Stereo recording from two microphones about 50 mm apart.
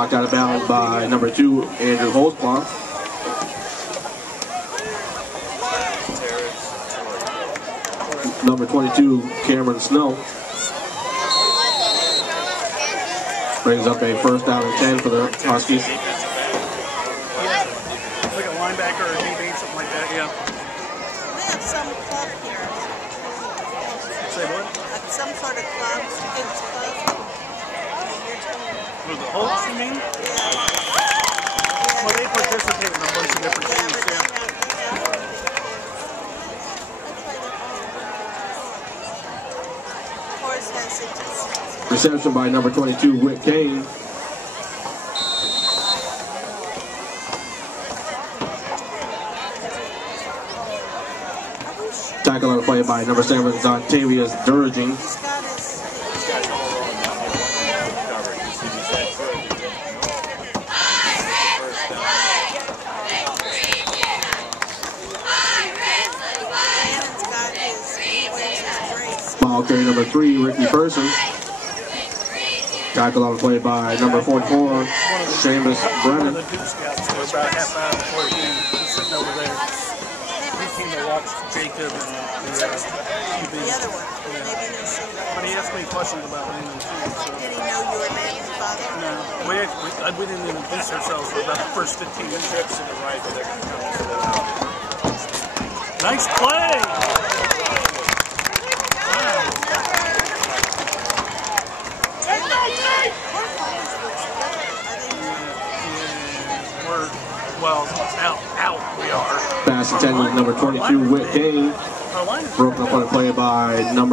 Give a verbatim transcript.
Knocked out of bounds by number two, Andrew Holzclaw. Number twenty-two, Cameron Snow. Brings up a first down and ten for the Huskies. Yeah, it's like a linebacker or a D B, something like that, yeah. We have some club here. Say what? Like some sort of club, kids club. For the Holtz, you mean? Yeah. Well, they participate in a bunch of different things, yeah. Reception by number twenty-two, Rick Kane. Tackle on the play by number seven, Zontavius Durging. Ball carry number three, Ricky Person. Tackle on the play by number forty-four, Seamus Brennan. The Duke Scouts were about half hour before the game. He's sitting over there. He came to watch Jacob and the uh, Q B. The other one. Yeah. Maybe he'll see that. But he asked me questions about him too. So. Did he know you were named his father? No. We, we, we didn't even introduce ourselves for about the first fifteen minutes. Trips to the right, but they're going to come to the left. Nice play! Well, out, out we are. Pass intended number twenty-two, Whit Kane. Broken up on a play by number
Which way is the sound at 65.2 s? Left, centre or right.
Right.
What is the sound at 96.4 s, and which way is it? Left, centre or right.
Speech, left.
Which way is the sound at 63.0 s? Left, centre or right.
Right.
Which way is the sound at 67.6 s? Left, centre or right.
Right.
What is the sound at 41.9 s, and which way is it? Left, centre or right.
A man's voice, right.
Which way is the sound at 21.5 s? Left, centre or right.
Left.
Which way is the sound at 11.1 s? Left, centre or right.
Centre.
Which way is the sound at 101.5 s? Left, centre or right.
Left.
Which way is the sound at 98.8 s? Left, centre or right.
Left.